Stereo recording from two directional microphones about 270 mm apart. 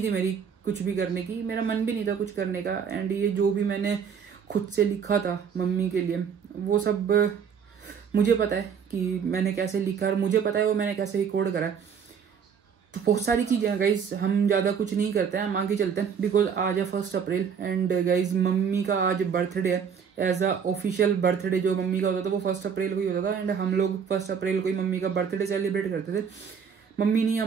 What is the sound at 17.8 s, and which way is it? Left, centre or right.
Speech, right.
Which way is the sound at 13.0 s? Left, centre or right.
Right.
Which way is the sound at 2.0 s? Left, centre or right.
Right.